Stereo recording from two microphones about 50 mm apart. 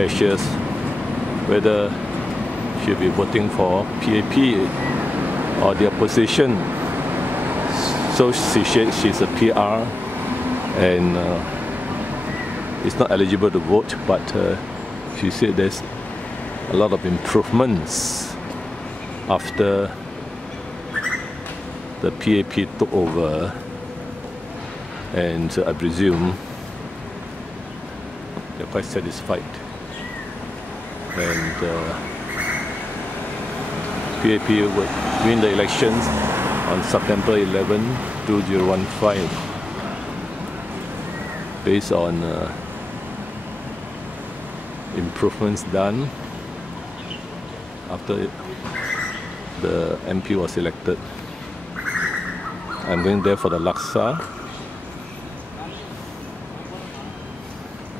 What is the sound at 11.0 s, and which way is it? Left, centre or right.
Speech, right.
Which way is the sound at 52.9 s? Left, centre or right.
Centre.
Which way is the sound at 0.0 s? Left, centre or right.
Centre.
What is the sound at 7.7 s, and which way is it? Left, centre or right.
Air conditioning, centre.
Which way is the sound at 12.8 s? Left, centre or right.
Centre.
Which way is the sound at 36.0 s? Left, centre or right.
Right.